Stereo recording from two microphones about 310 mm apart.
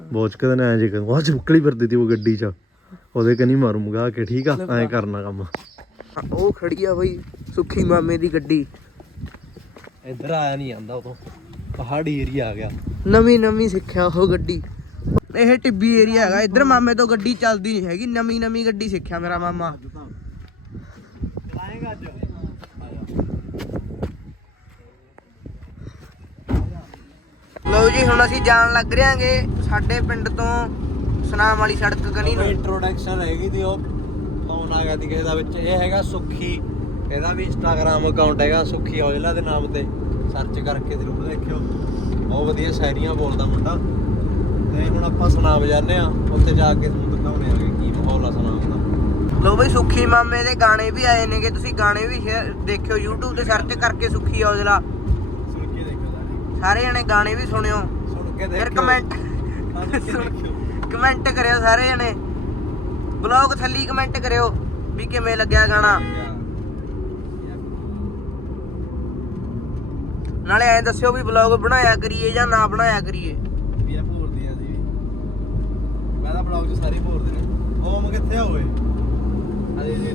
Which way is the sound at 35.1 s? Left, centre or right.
Centre.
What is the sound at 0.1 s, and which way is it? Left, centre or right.
Speech, centre.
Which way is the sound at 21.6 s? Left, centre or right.
Right.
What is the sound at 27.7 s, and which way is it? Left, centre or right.
Speech, centre.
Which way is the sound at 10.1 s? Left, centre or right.
Right.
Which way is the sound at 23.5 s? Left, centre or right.
Centre.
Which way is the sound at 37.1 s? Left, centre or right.
Right.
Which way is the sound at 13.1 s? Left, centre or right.
Centre.